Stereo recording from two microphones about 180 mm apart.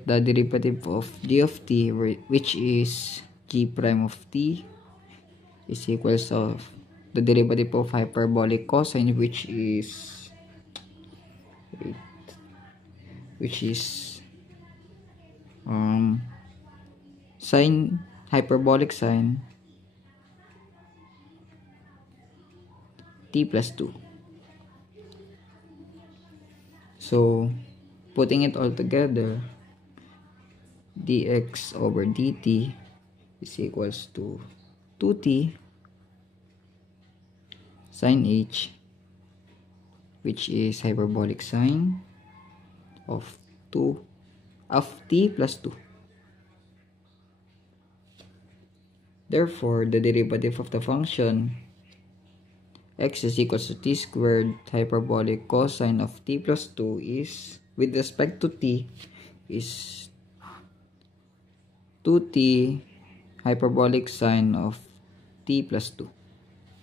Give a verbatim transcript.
the derivative of g of t, which is g prime of t, is equals to the derivative of hyperbolic cosine, which is wait, which is um sine hyperbolic sine t plus two. So putting it all together, dx over dt is equals to two t sine h, which is hyperbolic sine of two of t plus two. Therefore, the derivative of the function x is equals to t squared hyperbolic cosine of t plus two is, with respect to t, is two t hyperbolic sine of t plus two.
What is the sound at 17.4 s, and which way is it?
Speech, 40° left (ahead or behind).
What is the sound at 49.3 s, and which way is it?
Speech, 35° left (ahead or behind).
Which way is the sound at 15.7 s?
45° left (ahead or behind).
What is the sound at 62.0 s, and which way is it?
Speech, 35° left (ahead or behind).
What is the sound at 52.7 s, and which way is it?
Speech, 35° left (ahead or behind).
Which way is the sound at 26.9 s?
40° left (ahead or behind).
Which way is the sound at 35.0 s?
45° left (ahead or behind).